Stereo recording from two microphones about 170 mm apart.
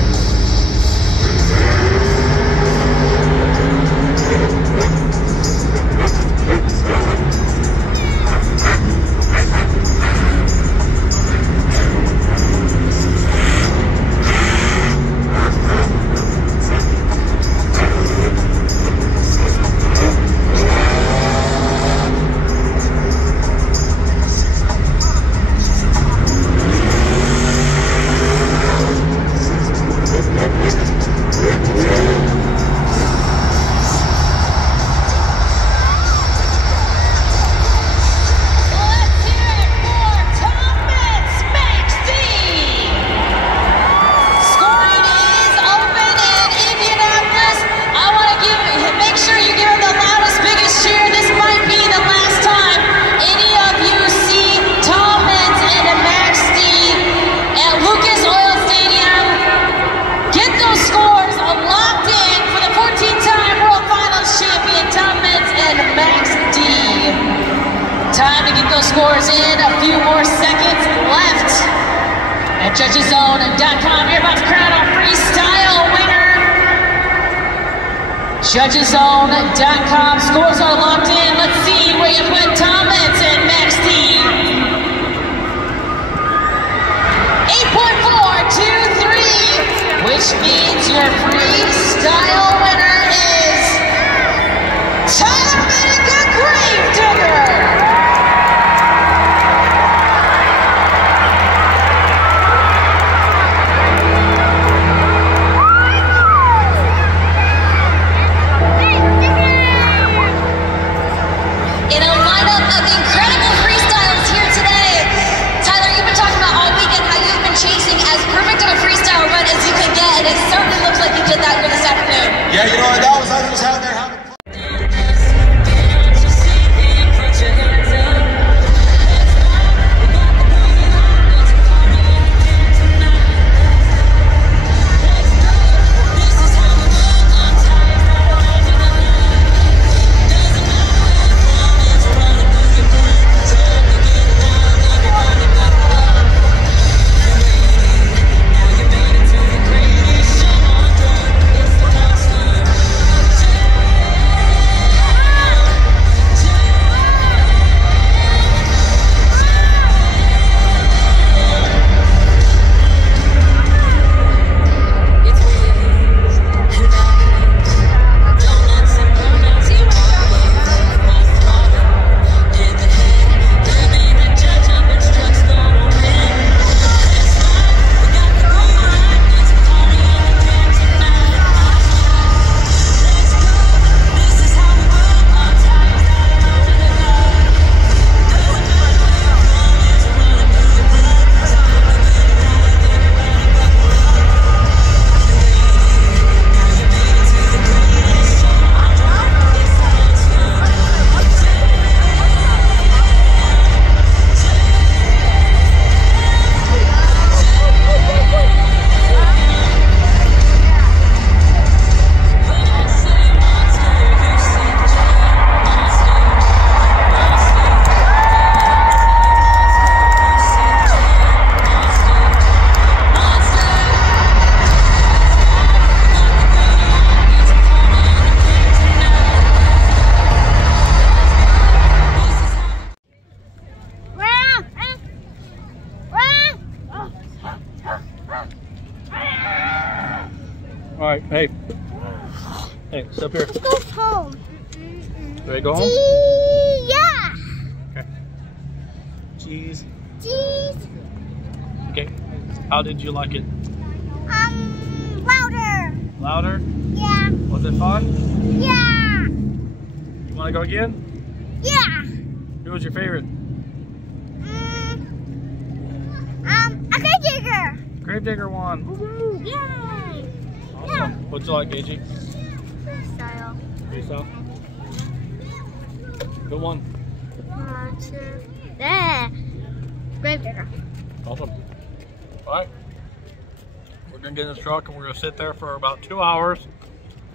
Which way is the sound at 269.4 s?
30° right (ahead or behind).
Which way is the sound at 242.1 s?
35° right (ahead or behind).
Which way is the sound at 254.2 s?
10° right (ahead or behind).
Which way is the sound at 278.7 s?
20° right (ahead or behind).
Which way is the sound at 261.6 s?
15° right (ahead or behind).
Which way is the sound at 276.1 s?
30° left (ahead or behind).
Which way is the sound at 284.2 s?
15° left (ahead or behind).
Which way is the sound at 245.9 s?
20° right (ahead or behind).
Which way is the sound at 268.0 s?
10° left (ahead or behind).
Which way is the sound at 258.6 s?
10° right (ahead or behind).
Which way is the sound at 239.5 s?
30° right (ahead or behind).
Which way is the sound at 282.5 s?
25° left (ahead or behind).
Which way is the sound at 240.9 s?
15° left (ahead or behind).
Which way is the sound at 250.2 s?
10° right (ahead or behind).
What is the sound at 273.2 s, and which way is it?
Vehicle, 15° right (ahead or behind).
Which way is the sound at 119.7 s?
Centre (ahead or behind).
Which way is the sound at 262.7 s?
10° left (ahead or behind).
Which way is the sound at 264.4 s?
15° right (ahead or behind).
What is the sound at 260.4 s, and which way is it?
Speech, 15° left (ahead or behind).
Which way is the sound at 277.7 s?
20° right (ahead or behind).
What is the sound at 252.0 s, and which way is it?
Speech, 10° left (ahead or behind).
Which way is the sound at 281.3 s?
30° left (ahead or behind).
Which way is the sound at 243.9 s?
40° right (ahead or behind).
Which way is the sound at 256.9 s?
10° right (ahead or behind).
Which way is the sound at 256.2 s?
10° left (ahead or behind).